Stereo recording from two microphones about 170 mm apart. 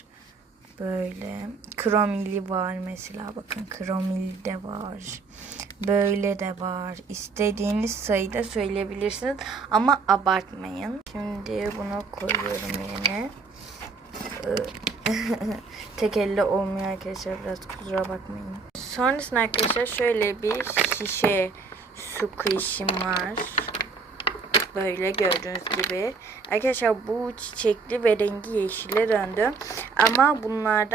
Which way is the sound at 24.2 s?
30° left (ahead or behind).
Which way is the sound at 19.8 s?
10° left (ahead or behind).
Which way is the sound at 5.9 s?
15° right (ahead or behind).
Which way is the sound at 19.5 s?
35° left (ahead or behind).